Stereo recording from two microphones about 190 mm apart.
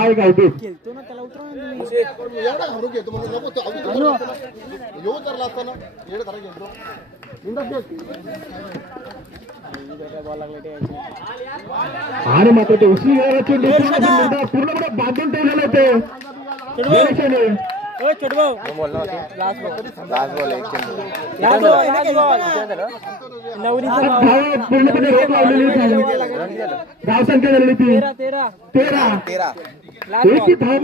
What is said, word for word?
ना त्याला उतरवून घेतो म्हणजे नको येऊ तरला असताना येडे धरा घेतो आणि मात्र ते उशी पूर्णपणे बांधून ठेवलेलं होतं छोट भाऊ पूर्णपणे रोख लावलेली धाव संख्या झालेली ती तेरा तेरा तेरा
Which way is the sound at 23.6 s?
40° right (ahead or behind).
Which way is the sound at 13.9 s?
30° right (ahead or behind).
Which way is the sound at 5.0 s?
20° left (ahead or behind).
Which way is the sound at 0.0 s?
50° right (ahead or behind).